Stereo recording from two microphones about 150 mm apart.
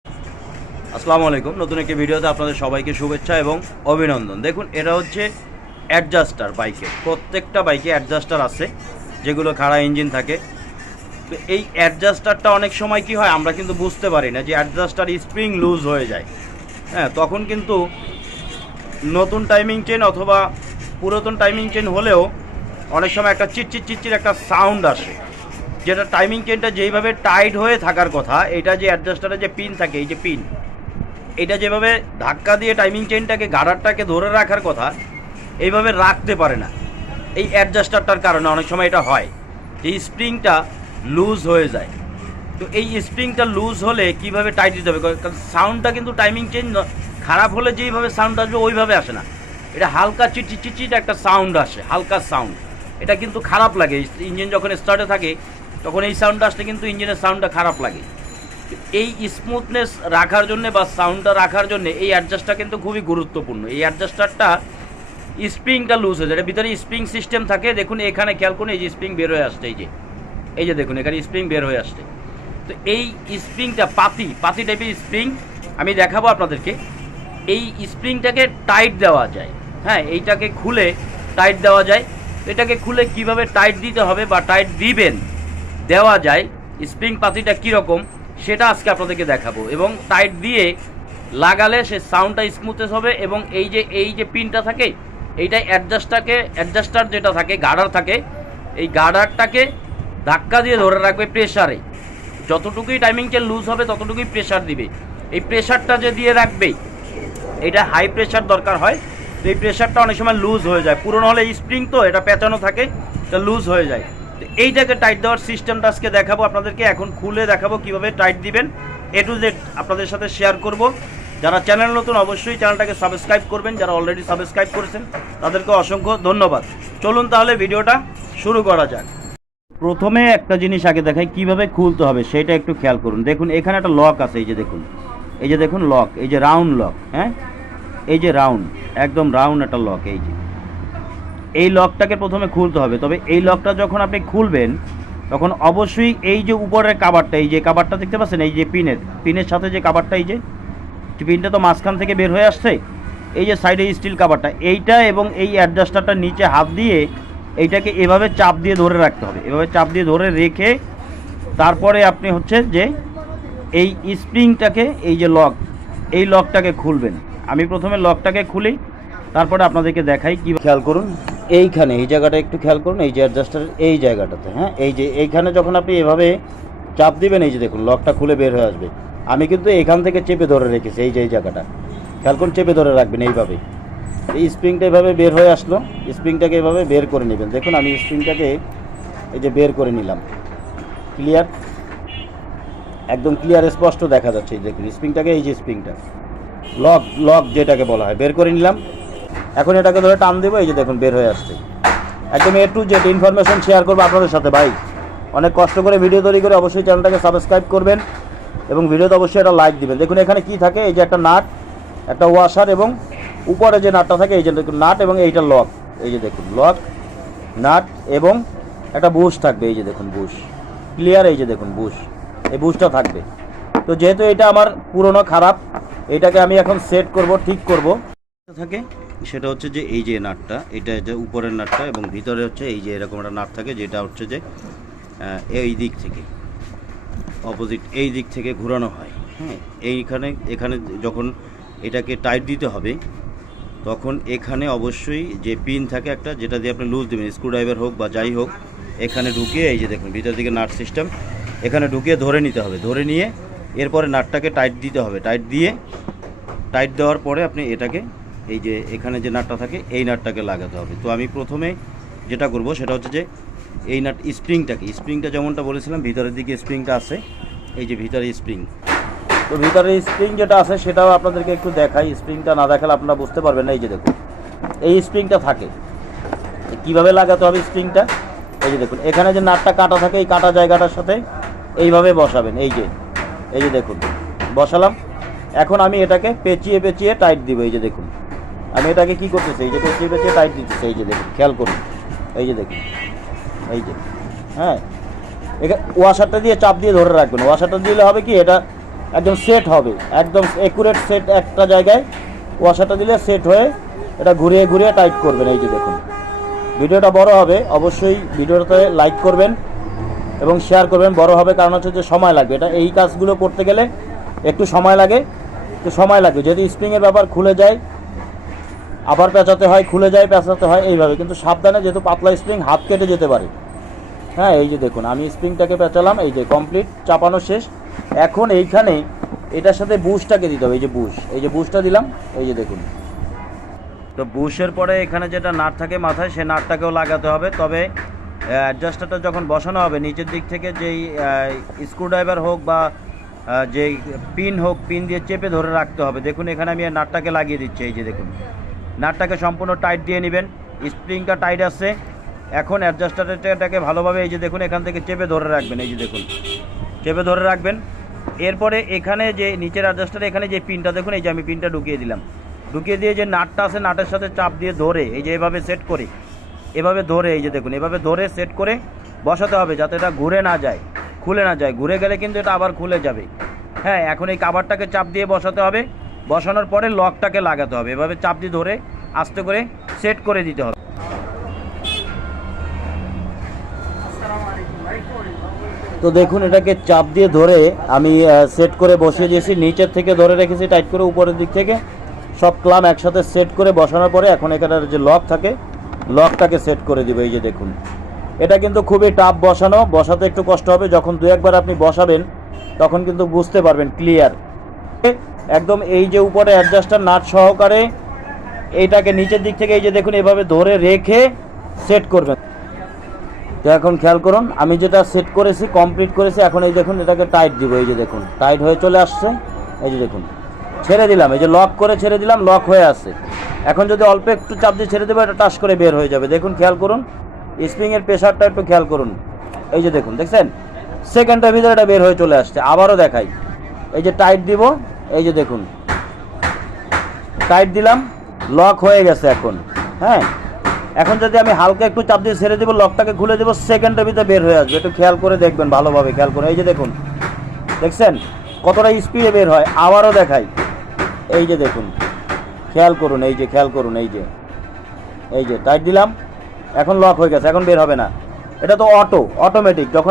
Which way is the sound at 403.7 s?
40° left (ahead or behind).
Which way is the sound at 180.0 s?
60° left (ahead or behind).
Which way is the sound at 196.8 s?
30° left (ahead or behind).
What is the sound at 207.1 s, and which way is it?
A man's voice, 20° left (ahead or behind).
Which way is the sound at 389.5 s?
40° left (ahead or behind).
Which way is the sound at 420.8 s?
20° left (ahead or behind).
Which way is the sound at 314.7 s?
20° left (ahead or behind).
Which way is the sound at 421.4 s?
20° left (ahead or behind).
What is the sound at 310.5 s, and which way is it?
A man's voice, 30° left (ahead or behind).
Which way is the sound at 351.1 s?
5° right (ahead or behind).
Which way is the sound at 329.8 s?
10° left (ahead or behind).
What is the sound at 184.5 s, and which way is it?
Speech, 35° left (ahead or behind).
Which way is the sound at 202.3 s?
30° left (ahead or behind).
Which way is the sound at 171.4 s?
45° left (ahead or behind).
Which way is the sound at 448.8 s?
25° left (ahead or behind).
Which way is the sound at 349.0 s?
5° right (ahead or behind).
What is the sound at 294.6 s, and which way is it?
Speech, 30° left (ahead or behind).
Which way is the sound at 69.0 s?
5° right (ahead or behind).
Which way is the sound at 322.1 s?
30° left (ahead or behind).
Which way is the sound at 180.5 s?
40° left (ahead or behind).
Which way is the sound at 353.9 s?
15° right (ahead or behind).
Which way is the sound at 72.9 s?
5° right (ahead or behind).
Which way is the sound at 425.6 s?
20° right (ahead or behind).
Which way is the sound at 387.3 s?
25° left (ahead or behind).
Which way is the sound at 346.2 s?
20° right (ahead or behind).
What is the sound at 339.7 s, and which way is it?
Speech, 20° right (ahead or behind).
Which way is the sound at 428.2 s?
20° left (ahead or behind).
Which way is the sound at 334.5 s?
5° right (ahead or behind).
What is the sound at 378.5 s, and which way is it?
A man's voice, 15° right (ahead or behind).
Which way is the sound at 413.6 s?
20° left (ahead or behind).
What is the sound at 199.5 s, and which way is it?
Music, 30° left (ahead or behind).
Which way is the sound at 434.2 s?
25° left (ahead or behind).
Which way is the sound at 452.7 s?
25° left (ahead or behind).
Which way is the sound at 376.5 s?
15° right (ahead or behind).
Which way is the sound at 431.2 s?
25° left (ahead or behind).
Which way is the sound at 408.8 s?
45° left (ahead or behind).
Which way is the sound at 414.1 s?
25° left (ahead or behind).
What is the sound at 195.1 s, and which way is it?
Speech, 35° left (ahead or behind).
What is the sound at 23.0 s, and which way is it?
A man's voice, 15° left (ahead or behind).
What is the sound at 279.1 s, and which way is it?
Speech, 35° left (ahead or behind).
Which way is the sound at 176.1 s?
50° left (ahead or behind).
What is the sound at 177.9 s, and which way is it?
Speech, 45° left (ahead or behind).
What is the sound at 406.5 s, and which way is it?
A man's voice, 35° left (ahead or behind).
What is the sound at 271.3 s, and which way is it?
Speech, 15° right (ahead or behind).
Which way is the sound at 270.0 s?
20° left (ahead or behind).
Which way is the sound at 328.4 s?
25° left (ahead or behind).